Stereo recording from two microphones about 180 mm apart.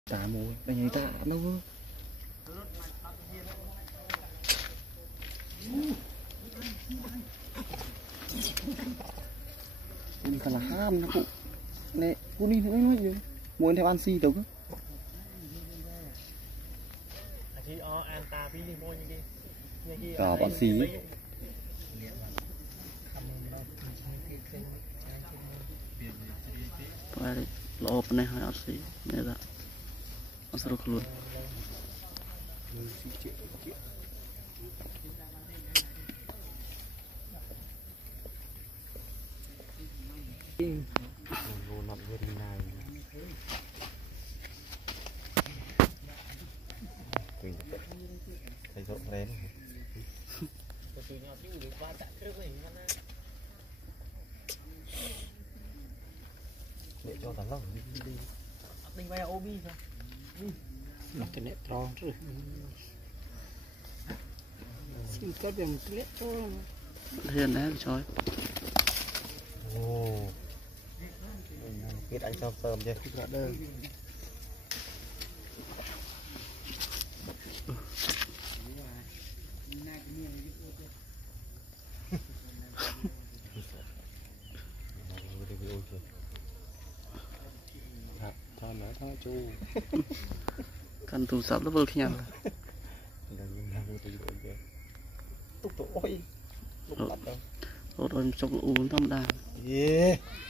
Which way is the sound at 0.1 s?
55° right (ahead or behind).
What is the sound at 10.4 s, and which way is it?
Speech, 65° right (ahead or behind).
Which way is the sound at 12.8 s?
45° right (ahead or behind).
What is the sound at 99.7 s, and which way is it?
Speech, 35° left (ahead or behind).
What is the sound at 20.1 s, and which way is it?
Speech, 60° right (ahead or behind).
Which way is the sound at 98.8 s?
Centre (ahead or behind).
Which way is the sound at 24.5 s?
80° right.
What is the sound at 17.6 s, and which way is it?
Speech, 50° right (ahead or behind).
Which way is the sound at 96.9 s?
Centre (ahead or behind).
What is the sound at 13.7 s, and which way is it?
Speech, 70° right (ahead or behind).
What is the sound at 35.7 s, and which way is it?
Tick-tock, 50° right (ahead or behind).